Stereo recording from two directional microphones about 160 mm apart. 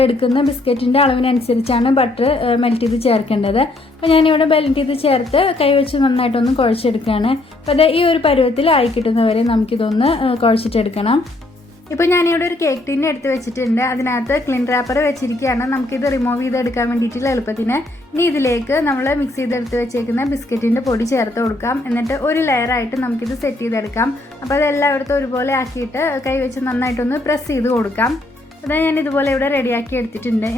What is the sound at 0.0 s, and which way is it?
A woman's voice, 35° left (ahead or behind).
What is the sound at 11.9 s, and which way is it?
A woman's voice, 15° left (ahead or behind).